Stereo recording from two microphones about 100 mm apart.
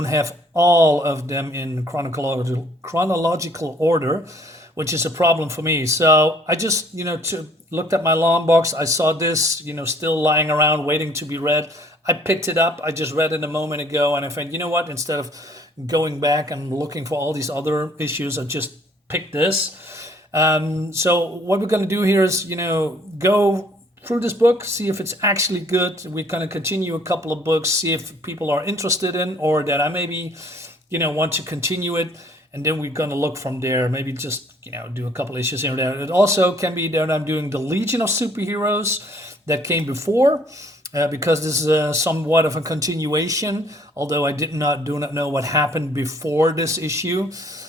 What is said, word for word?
have all of them in chronological chronological order, which is a problem for me. So I just, you know, to, looked at my long box. I saw this, you know, still lying around waiting to be read. I picked it up. I just read it a moment ago, and I think, you know what, instead of going back and looking for all these other issues, I just picked this. Um, so what we're going to do here is, you know, go through this book, see if it's actually good. We're going to continue a couple of books, see if people are interested in, or that I maybe, you know, want to continue it. And then we're going to look from there, maybe just, you know, do a couple issues here and there. It also can be that I'm doing the Legion of Superheroes that came before, uh, because this is a, somewhat of a continuation, although I did not do not know what happened before this issue.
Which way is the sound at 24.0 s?
25° right (ahead or behind).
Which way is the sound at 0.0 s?
30° right (ahead or behind).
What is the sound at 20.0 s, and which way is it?
Speech, 30° right (ahead or behind).